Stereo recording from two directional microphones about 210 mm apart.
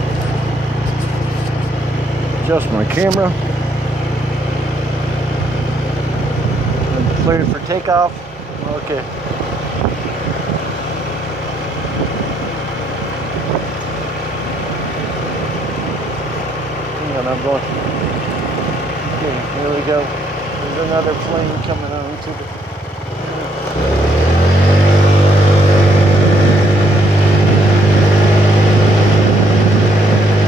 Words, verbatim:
Adjust my camera. Cleared for takeoff. Okay. Hang on, I'm going. Okay, here we go. There's another plane coming on to the.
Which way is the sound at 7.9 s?
15° right (ahead or behind).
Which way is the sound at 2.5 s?
10° right (ahead or behind).